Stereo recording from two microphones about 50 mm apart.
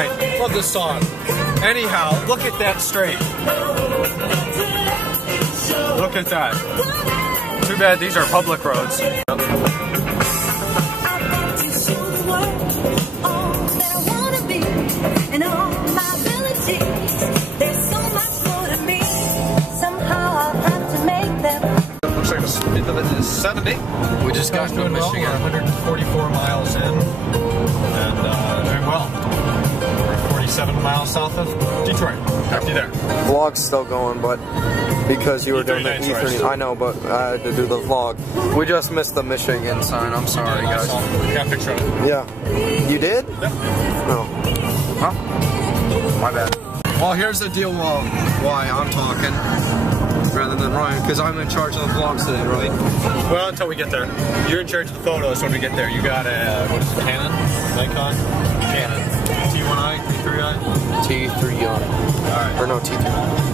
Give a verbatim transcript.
Love this song. Anyhow, look at that straight. Look at that. Too bad these are public roads. Looks like it's into the seventy. We just got to Michigan. Well, one hundred forty-four miles in, and uh, doing well. forty-seven miles south of Detroit. After there. Vlog's still going, but because you were doing the E thirty, I know, but I had to do the vlog. We just missed the Michigan sign. I'm sorry, guys. Got a picture of it. Yeah. You did? Yep. No. Huh? My bad. Well, here's the deal uh, why I'm talking rather than Ryan, because I'm in charge of the vlogs today, right? Well, until we get there. You're in charge of the photos when we get there. You got a, uh, what is it, Canon? Nikon? Canon. T one I? T three I? T three I. Alright. Or no, T three I.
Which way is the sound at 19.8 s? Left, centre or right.
Right.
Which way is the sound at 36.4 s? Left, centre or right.
Left.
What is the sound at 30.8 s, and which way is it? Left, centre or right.
Speech, left.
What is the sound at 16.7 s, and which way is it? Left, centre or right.
Music, left.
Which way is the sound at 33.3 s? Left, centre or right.
Left.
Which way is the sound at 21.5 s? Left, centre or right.
Right.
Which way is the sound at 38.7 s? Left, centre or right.
Left.